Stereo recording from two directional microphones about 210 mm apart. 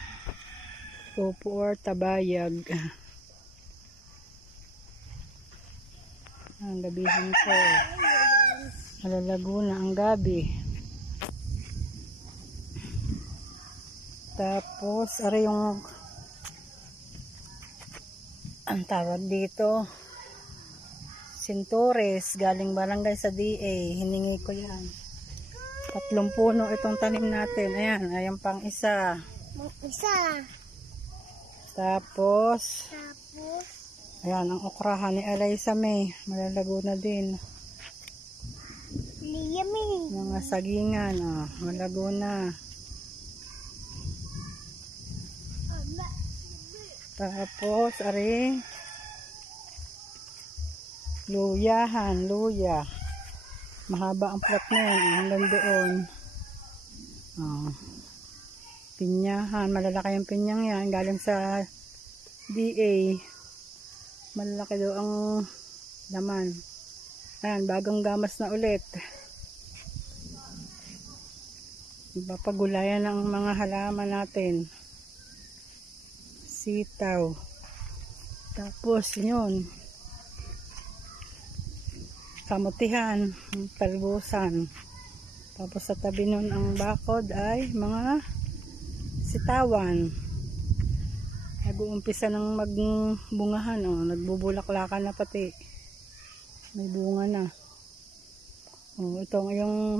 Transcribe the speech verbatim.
Popo or tabayag. Ang gabihan ko. Malalago na ang gabi. Tapos, ara yung ang tawag dito Sintores, galing barangay sa D A. Hiningi ko yan. Tatlong puno itong tanim natin. Ayan, ayan pang isa. Isa. Tapos, Tapos, ayan, ang okrahan ni Alaysa May. Malalago na din. Liyami. Mga sagingan, oh, malago na. Tapos, ari, luyahan, luya. Mahaba ang plot na yan, hanggang doon. Oh. Pinyahan, malalaki yung pinyang yan, galing sa D A. Malalaki daw ang laman. Ayan, bagong gamas na ulit. Ipapagulayan ng mga halaman natin. Sitaw. Tapos yun, kamutihan, talbusan. Tapos sa tabi nun ang bakod ay mga sitawan. Nag-uumpisa ng magbungahan, oh. Nagbubulaklakan na pati. May bunga na. Oh, itong yung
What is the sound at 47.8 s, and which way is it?
Speech, 5° left (ahead or behind).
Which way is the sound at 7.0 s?
45° left (ahead or behind).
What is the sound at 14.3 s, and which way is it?
Cricket, 5° left (ahead or behind).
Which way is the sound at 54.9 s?
40° left (ahead or behind).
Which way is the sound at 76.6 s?
5° right (ahead or behind).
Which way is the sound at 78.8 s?
Centre (ahead or behind).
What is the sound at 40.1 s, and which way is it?
Speech, centre (ahead or behind).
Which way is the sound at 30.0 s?
45° right (ahead or behind).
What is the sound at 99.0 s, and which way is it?
Speech, 5° right (ahead or behind).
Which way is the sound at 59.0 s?
Centre (ahead or behind).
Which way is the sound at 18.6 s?
Centre (ahead or behind).